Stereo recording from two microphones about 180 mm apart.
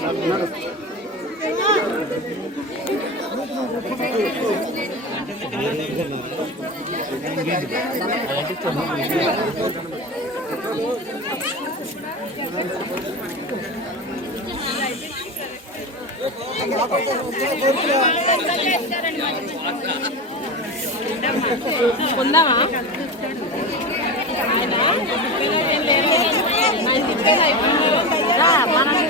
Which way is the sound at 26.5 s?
35° left (ahead or behind).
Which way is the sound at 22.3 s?
25° left (ahead or behind).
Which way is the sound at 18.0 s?
35° left (ahead or behind).